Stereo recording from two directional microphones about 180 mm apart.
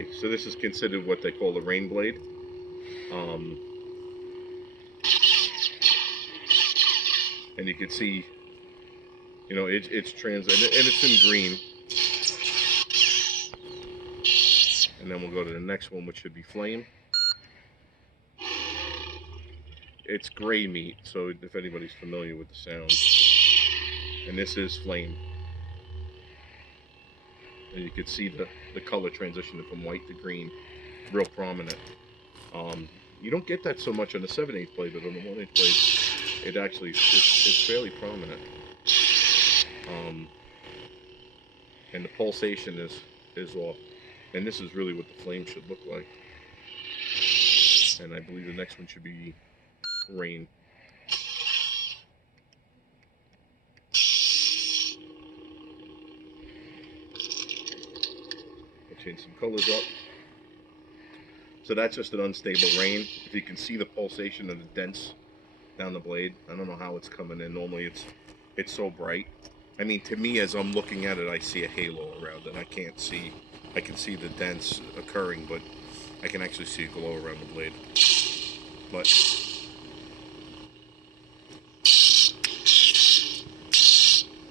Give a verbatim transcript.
So this is considered what they call the rain blade. Um, and you can see, you know, it, it's trans and it's in green. And then we'll go to the next one, which should be flame. It's gray meat, so if anybody's familiar with the sound. And this is flame. And you can see the, the color transition from white to green, real prominent. Um, you don't get that so much on the seven eighths blade, but on the one eighth blade, it actually, it's, it's fairly prominent. Um, and the pulsation is, is off. And this is really what the flame should look like. And I believe the next one should be rain. Change some colors up. So that's just an unstable rain. If you can see the pulsation of the dents down the blade, I don't know how it's coming in. Normally it's it's so bright. I mean, to me, as I'm looking at it, I see a halo around it. I can't see, I can see the dents occurring, but I can actually see a glow around the blade. But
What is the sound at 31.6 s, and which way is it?
Speech, 5° left (ahead or behind).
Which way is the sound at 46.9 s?
15° left (ahead or behind).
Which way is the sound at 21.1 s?
10° left (ahead or behind).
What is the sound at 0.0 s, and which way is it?
Speech, 20° left (ahead or behind).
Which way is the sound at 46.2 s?
Centre (ahead or behind).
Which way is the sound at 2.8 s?
10° left (ahead or behind).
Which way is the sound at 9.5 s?
15° left (ahead or behind).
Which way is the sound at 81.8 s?
15° left (ahead or behind).